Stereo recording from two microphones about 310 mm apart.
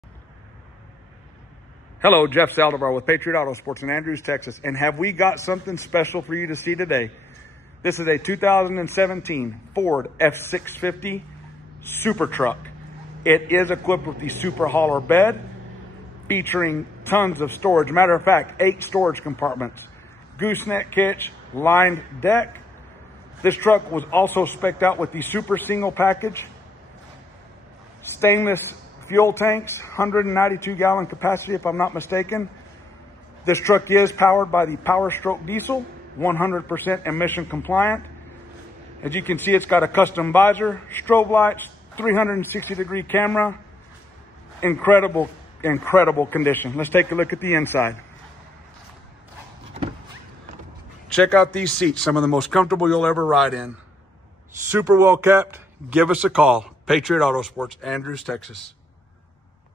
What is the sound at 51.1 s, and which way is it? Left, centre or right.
Speech, centre.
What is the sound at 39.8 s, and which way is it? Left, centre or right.
A man's voice, centre.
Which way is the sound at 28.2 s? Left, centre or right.
Centre.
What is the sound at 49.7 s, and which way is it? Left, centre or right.
Power windows, right.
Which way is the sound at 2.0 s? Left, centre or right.
Centre.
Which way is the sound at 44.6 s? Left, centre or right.
Centre.